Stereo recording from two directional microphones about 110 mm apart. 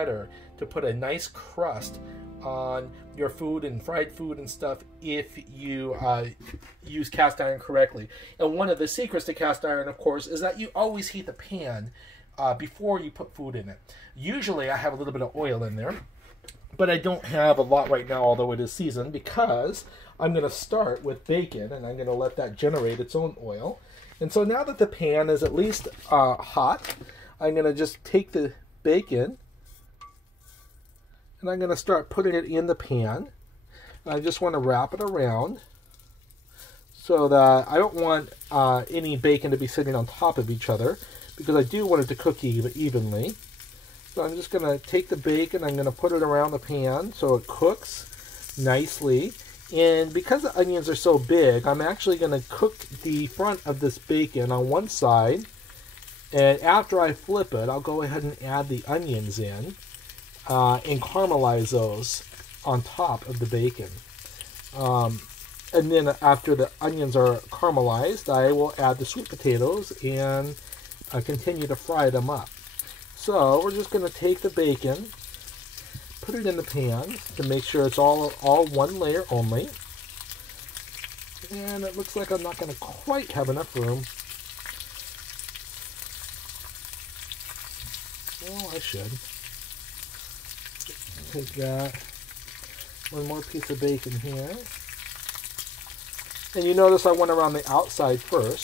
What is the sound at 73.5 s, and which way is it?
Speech, 35° left (ahead or behind).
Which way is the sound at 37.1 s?
25° left (ahead or behind).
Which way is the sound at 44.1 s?
25° left (ahead or behind).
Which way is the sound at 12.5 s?
35° right (ahead or behind).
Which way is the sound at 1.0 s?
30° right (ahead or behind).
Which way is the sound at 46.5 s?
35° left (ahead or behind).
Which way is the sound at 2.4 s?
15° right (ahead or behind).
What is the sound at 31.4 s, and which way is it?
Speech, 30° left (ahead or behind).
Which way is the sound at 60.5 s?
30° left (ahead or behind).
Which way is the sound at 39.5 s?
45° left (ahead or behind).